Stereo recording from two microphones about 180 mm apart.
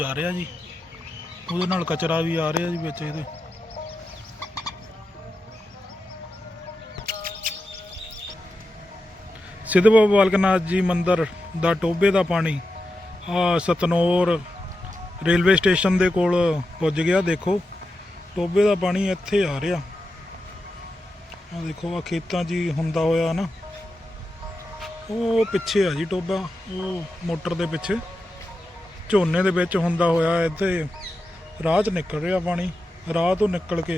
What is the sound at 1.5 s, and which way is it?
A man's voice, 5° right (ahead or behind).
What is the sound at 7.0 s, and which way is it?
Music, 50° right (ahead or behind).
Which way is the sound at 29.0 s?
5° right (ahead or behind).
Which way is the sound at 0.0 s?
10° right (ahead or behind).